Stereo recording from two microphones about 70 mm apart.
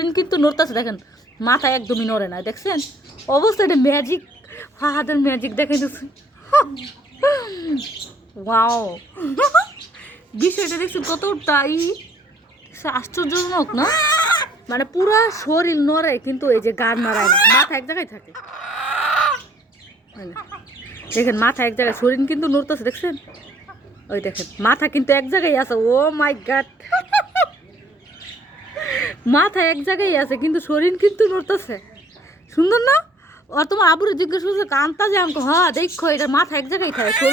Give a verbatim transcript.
কিন্তু নড়তেছে দেখেন, মাথায় একদমই নড়ে না, দেখছেন অবস্থা। এটা ম্যাজিক, ফাহাদের ম্যাজিক দেখাইতেছে। ওয়াও, বিষয়টা দেখছেন কতটাই আশ্চর্যজনক না? মানে পুরা শরীর নড়ে কিন্তু এই যে গান নাড়ায় না, মাথা এক জায়গায় থাকে। দেখেন মাথা এক জায়গায়, শরীর কিন্তু নড়তেছে, দেখছেন? ওই দেখেন মাথা কিন্তু এক জায়গায় আছে। ও মাই গড, মাথা এক জায়গায় আছে কিন্তু শরীর কিন্তু নড়তেছে। সুন্দর না? আর তোমার আবুরে জিজ্ঞেস করছে কান্তা যে আমাকে, হ্যাঁ দেখো এটা মাথা এক জায়গায় থাকে।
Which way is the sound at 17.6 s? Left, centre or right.
Left.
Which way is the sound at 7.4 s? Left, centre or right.
Left.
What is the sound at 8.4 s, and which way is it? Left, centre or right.
Speech, left.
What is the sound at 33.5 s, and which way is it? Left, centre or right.
A woman's voice, left.